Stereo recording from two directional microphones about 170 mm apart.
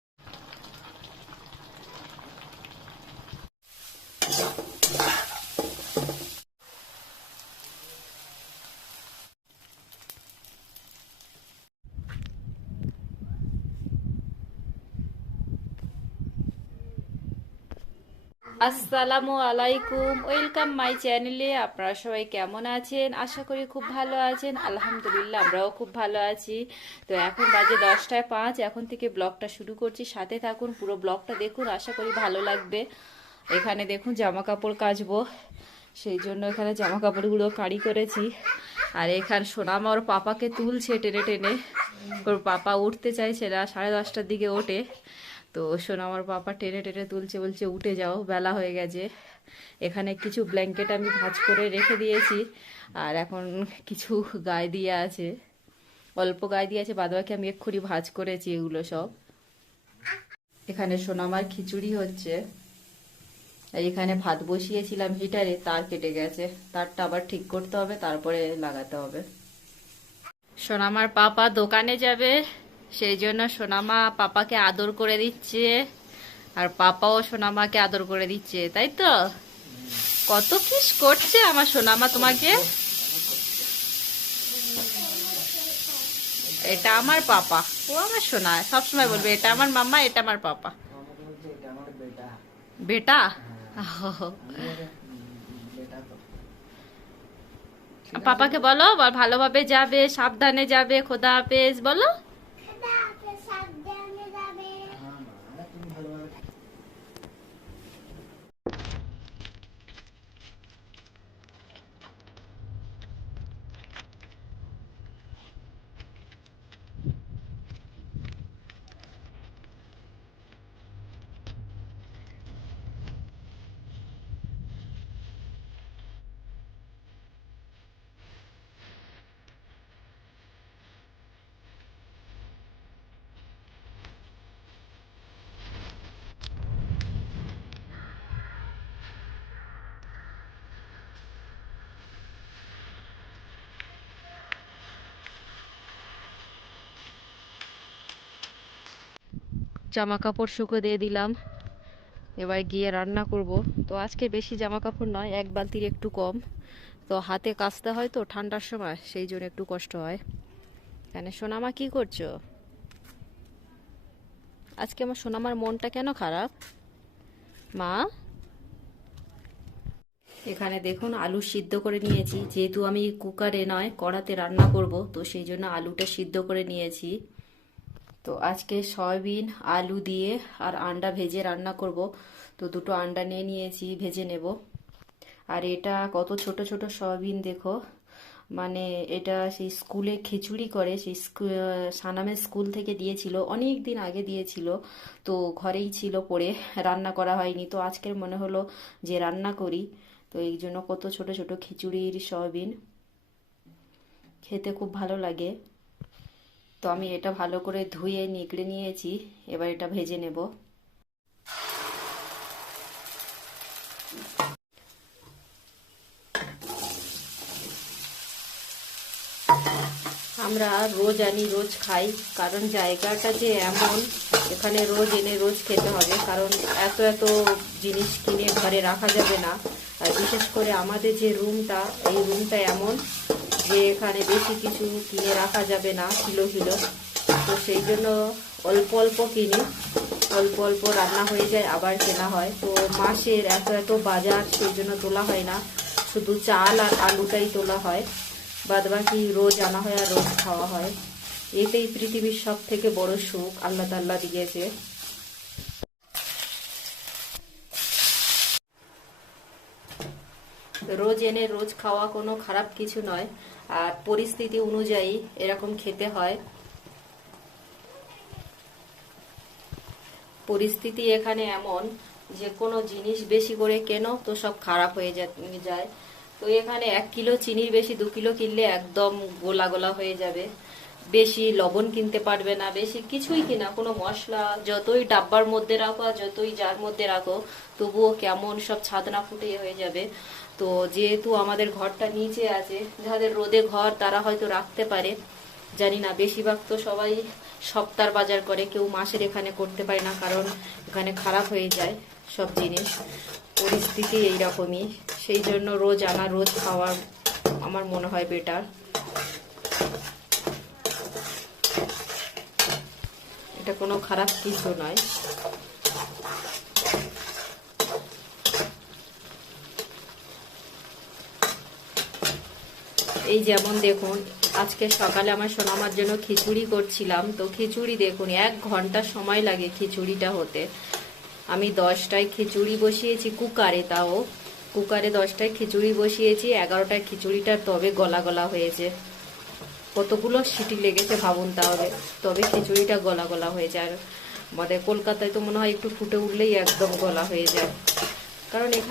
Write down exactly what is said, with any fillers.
আসসালামু আলাইকুম, welcome my চ্যানেলে। আপনারা সবাই কেমন আছেন? আশা করি খুব ভালো আছেন। আলহামদুলিল্লাহ আমরাও খুব ভালো আছি। তো এখন বাজে দশটায় পাঁচ, এখন থেকে ব্লগটা শুরু করছি। সাথে থাকুন, পুরো ব্লগটা দেখুন, আশা করি ভালো লাগবে। এখানে দেখুন জামা কাপড় কাচবো, সেই জন্য এখানে জামা কাপড়গুলো কাঁড়ি করেছি। আর এখানে সোনামা ওর পাপাকে তুলছে টেনে টেনে। ওর পাপা উঠতে চাইছে না, সাড়ে দশটার দিকে ওঠে। তো শোনো আমার পাপা টেনে টেনে তুলছে, বলছে উঠে যাও, বেলা হয়ে গেছে। এখানে কিছু ব্ল্যাঙ্কেট আমি ভাঁজ করে রেখে দিয়েছি, আর এখন কিছু গায়ে দিয়ে আছে, অল্প গায়ে দিয়ে আছে, বাদবাকি আমি এক্ষুনি ভাঁজ করেছি এগুলো সব। এখানে সোনামার খিচুড়ি হচ্ছে, আর এখানে ভাত বসিয়েছিলাম হিটারে, তার কেটে গেছে, তারটা আবার ঠিক করতে হবে, তারপরে লাগাতে হবে। সোনামার পাপা দোকানে যাবে, সেই জন্য সোনামা পাপাকে আদর করে দিচ্ছে, আর পাপাও সোনামাকে আদর করে দিচ্ছে, তাই তো? কত কিস করছে আমার সোনামা তোমাকে। এটা আমার পাপা, ও আমার সোনা, সবসময় বলবে এটা আমার মাম্মা, এটা আমার পাপা। বেটা পাপাকে বলো ভালোভাবে যাবে, সাবধানে যাবে, খোদা হাফেজ বলো। জামা কাপড় শুকো দিয়ে দিলাম, এবার গিয়ে রান্না করব। তো আজকে বেশি জামা কাপড় নয়, এক বালতির একটু কম, তো হাতে কাচতে হয় তো ঠান্ডার সময়, সেই জন্য একটু কষ্ট হয়। কেন সোনামা কি করছো? আজকে আমার সোনামার মনটা কেন খারাপ মা? এখানে দেখুন আলু সিদ্ধ করে নিয়েছি, যেহেতু আমি কুকারে নয় কড়াতে রান্না করব, তো সেই জন্য আলুটা সিদ্ধ করে নিয়েছি। তো আজকে সয়াবিন আলু দিয়ে আর আন্ডা ভেজে রান্না করব, তো দুটো আন্ডা নিয়ে নিয়েছি, ভেজে নেব। আর এটা কত ছোট ছোট সয়াবিন দেখো, মানে এটা সেই স্কুলে খিচুড়ি করে, সেই সানামের স্কুল থেকে দিয়েছিল, অনেক দিন আগে দিয়েছিল, তো ঘরেই ছিল পড়ে, রান্না করা হয়নি, তো আজকের মনে হলো যে রান্না করি, তো এই জন্য কত ছোট ছোট খিচুড়ির সয়াবিন, খেতে খুব ভালো লাগে। তো আমি এটা ভালো করে ধুয়ে নিগড়ে নিয়েছি, এবার এটা ভেজে নেব। আমরা রোজ আনি রোজ খাই, কারণ জায়গাটা যে এমন, এখানে রোজ এনে রোজ খেতে হবে, কারণ এত এত জিনিস কিনে ঘরে রাখা যাবে না। আর বিশেষ করে আমাদের যে রুমটা, এই রুমটা এমন যে এখানে বেশি কিছু কিনে রাখা যাবে না কিলো কিলো, তো সেই জন্য অল্প অল্প কিনি, অল্প অল্প রান্না হয়ে যায়, আবার কেনা হয়। তো মাসের এত এত বাজার সেই জন্য তোলা হয় না, শুধু চাল আর আলুটাই তোলা হয়, বাদ বাকি রোজ আনা হয় আর রোজ খাওয়া হয়। এটাই পৃথিবীর সব থেকে বড় সুখ আল্লাহ তাআলা দিয়েছে। রোজ এনে রোজ খাওয়া কোনো খারাপ কিছু নয়, আর পরিস্থিতি অনুযায়ী এরকম খেতে হয়। পরিস্থিতি এখানে এমন যে কোনো জিনিস বেশি করে কেন তো সব খারাপ হয়ে যায়, তো এখানে এক কিলো চিনির বেশি দু কিলো কিনলে একদম গোলা গোলা হয়ে যাবে, বেশি লবণ কিনতে পারবে না, বেশি কিছুই কিনা, কোনো মশলা যতই ডাব্বার মধ্যে রাখো, যতই জার মধ্যে রাখো, তবুও কেমন সব ছাদনা ফুটে হয়ে যাবে। তো যেহেতু আমাদের ঘরটা নিচে আছে, যাদের রোদে ঘর তারা হয়তো রাখতে পারে, জানি না, বেশিরভাগ তো সবাই সপ্তাহ বাজার করে, কেউ মাসের এখানে করতে পারে না, কারণ এখানে খারাপ হয়ে যায় সব জিনিস, পরিস্থিতি এইরকমই, সেই জন্য রোজ আনা রোজ খাওয়ার আমার মনে হয় বেটার। এটা কোনো খারাপ কিছু নয়। এই যেমন দেখুন, আজকে সকালে আমার সোনামার জন্য খিচুড়ি করছিলাম, তো খিচুড়ি দেখুন এক ঘন্টা সময় লাগে খিচুড়িটা হতে। আমি দশটায় খিচুড়ি বসিয়েছি কুকারে, তাও কুকারে দশটায় খিচুড়ি বসিয়েছি, এগারোটায় খিচুড়িটার তবে গলা গলা হয়েছে, কতগুলো সিটি লেগেছে ভাবুন, তাহলে তবে খিচুড়িটা গলা গলা হয়েছে। আর আমাদের কলকাতায় তো মনে হয় একটু ফুটে উঠলেই একদম গলা হয়ে যায়, কারণ এখানে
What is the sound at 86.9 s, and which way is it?
Speech, 10° left (ahead or behind).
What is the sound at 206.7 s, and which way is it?
Speech, 10° left (ahead or behind).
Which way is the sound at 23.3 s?
Centre (ahead or behind).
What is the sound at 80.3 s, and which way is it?
Speech, 15° left (ahead or behind).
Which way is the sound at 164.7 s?
5° left (ahead or behind).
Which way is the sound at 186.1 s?
10° left (ahead or behind).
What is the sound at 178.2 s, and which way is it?
Speech, 10° left (ahead or behind).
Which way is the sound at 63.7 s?
5° left (ahead or behind).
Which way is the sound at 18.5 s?
Centre (ahead or behind).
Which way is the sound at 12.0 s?
5° right (ahead or behind).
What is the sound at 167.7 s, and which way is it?
Speech, 5° left (ahead or behind).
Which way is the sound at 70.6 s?
10° left (ahead or behind).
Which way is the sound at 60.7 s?
5° left (ahead or behind).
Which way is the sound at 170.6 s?
15° left (ahead or behind).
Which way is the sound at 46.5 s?
5° left (ahead or behind).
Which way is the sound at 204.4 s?
10° left (ahead or behind).